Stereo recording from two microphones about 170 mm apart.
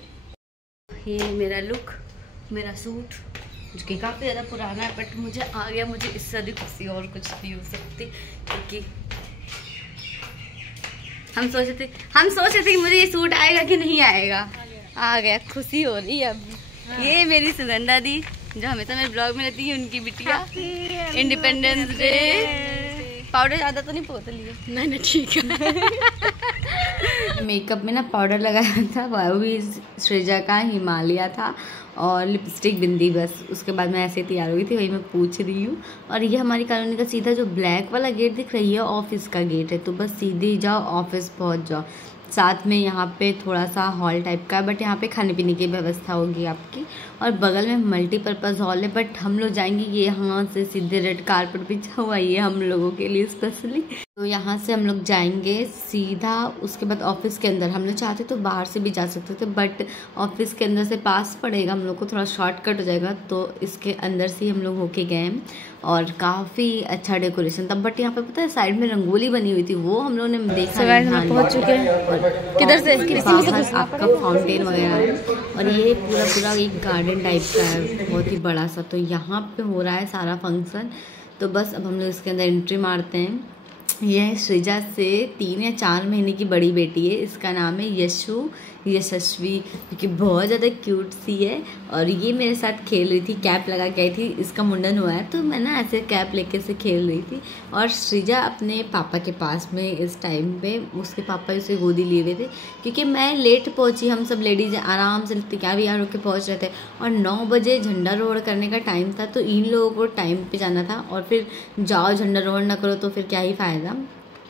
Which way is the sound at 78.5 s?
15° left (ahead or behind).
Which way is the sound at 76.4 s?
15° left (ahead or behind).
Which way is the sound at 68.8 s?
10° left (ahead or behind).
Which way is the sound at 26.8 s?
10° right (ahead or behind).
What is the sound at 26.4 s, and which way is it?
Snicker, 25° right (ahead or behind).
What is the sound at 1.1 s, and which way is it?
Speech, 5° right (ahead or behind).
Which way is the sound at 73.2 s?
15° left (ahead or behind).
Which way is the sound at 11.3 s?
10° right (ahead or behind).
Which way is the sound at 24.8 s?
35° right (ahead or behind).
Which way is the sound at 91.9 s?
15° left (ahead or behind).